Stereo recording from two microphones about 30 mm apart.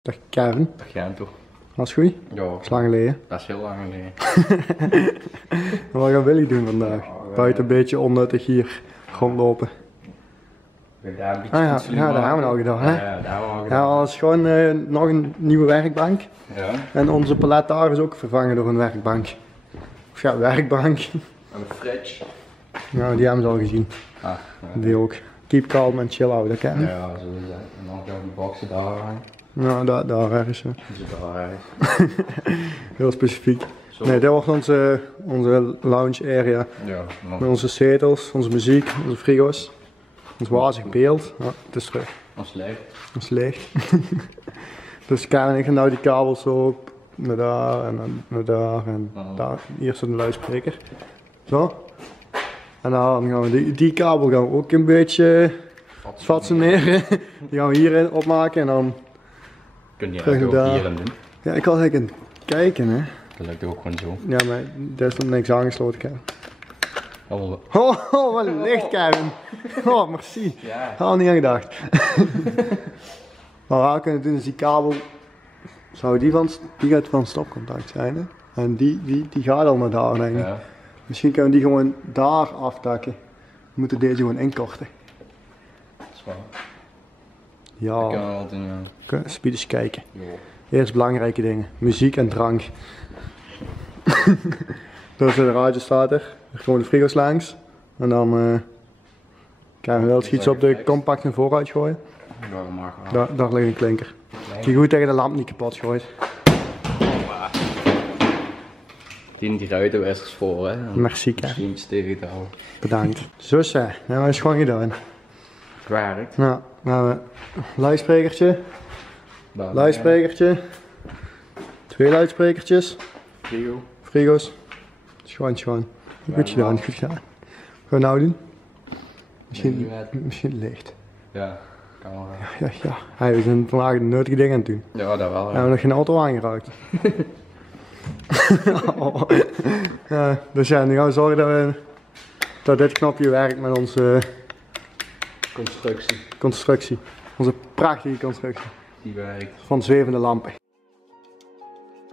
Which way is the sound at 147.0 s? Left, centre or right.
Centre.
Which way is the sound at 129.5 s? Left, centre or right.
Centre.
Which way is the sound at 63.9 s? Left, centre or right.
Right.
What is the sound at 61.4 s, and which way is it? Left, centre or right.
A man's voice, centre.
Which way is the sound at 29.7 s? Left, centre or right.
Centre.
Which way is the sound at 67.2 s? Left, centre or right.
Right.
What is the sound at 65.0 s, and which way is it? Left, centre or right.
A man's voice, centre.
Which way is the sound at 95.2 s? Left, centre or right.
Centre.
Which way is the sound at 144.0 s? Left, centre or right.
Centre.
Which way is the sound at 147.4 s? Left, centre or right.
Centre.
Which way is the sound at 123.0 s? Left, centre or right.
Centre.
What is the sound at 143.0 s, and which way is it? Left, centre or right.
Speech, centre.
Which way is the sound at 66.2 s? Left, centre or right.
Centre.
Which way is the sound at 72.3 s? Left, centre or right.
Centre.